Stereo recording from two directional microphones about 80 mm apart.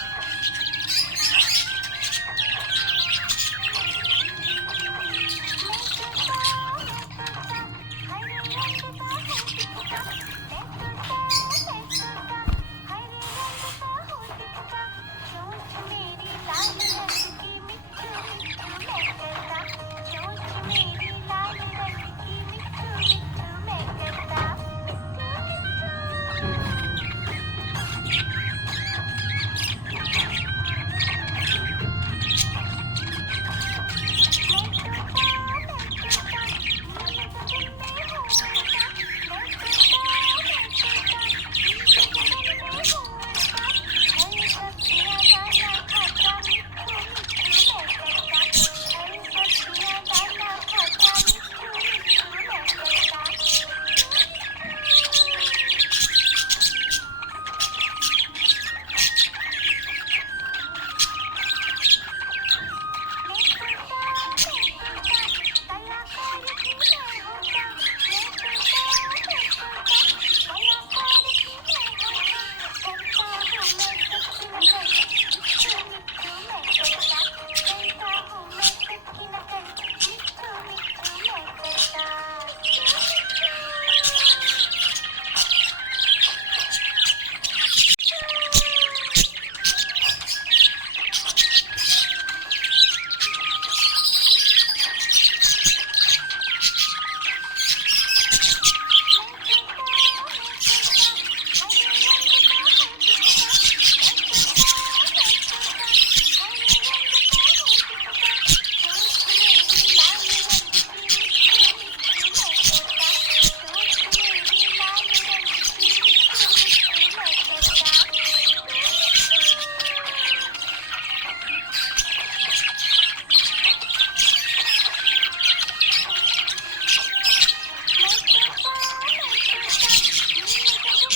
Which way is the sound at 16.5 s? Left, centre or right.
Right.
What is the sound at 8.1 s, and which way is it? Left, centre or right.
Music, right.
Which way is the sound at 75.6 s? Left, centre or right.
Right.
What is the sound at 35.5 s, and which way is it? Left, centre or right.
Bird, right.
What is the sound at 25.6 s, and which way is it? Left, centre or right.
Music, right.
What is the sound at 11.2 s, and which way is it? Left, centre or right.
Music, right.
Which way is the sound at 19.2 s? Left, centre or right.
Right.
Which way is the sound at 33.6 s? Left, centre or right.
Right.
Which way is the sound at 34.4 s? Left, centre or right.
Right.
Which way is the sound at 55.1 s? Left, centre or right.
Right.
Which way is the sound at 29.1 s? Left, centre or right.
Right.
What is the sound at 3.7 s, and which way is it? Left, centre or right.
Bird, right.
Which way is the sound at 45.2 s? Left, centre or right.
Right.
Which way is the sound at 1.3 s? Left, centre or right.
Right.